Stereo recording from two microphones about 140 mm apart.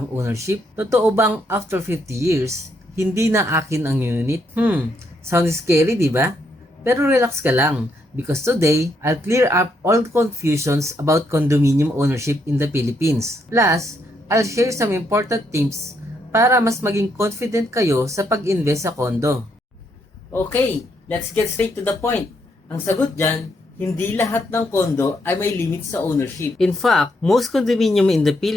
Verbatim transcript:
ownership? Totoo bang after fifty years, hindi na akin ang unit? Hmm, sounds scary, di ba? Pero relax ka lang, because today, I'll clear up all confusions about condominium ownership in the Philippines. Plus, I'll share some important tips para mas maging confident kayo sa pag-invest sa condo. Okay, let's get straight to the point. Ang sagot dyan, hindi lahat ng condo ay may limit sa ownership. In fact, most condominium in the Philippines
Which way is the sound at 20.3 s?
15° left (ahead or behind).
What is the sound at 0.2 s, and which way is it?
Speech, 20° right (ahead or behind).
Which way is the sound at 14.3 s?
20° right (ahead or behind).